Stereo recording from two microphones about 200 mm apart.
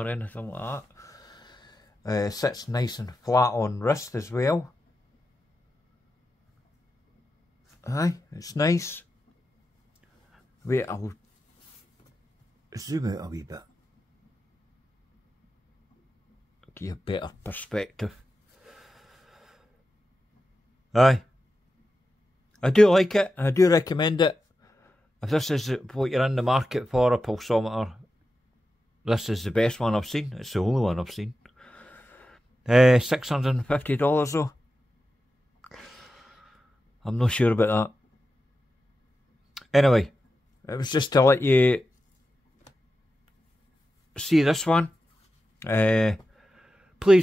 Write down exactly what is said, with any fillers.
or anything like that. Uh, sits nice and flat on wrist as well. Aye, it's nice. Wait, I'll zoom out a wee bit. Give you a better perspective. Aye. I do like it. I do recommend it. If this is what you're in the market for, a pulsometer, this is the best one I've seen. It's the only one I've seen. Uh, six hundred and fifty dollars though. I'm not sure about that. Anyway, it was just to let you see this one. Uh,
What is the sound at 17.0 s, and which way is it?
Speech, 25° left (ahead or behind).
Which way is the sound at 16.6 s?
15° left (ahead or behind).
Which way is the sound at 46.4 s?
Centre (ahead or behind).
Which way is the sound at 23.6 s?
20° left (ahead or behind).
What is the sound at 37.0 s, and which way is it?
Speech, 5° left (ahead or behind).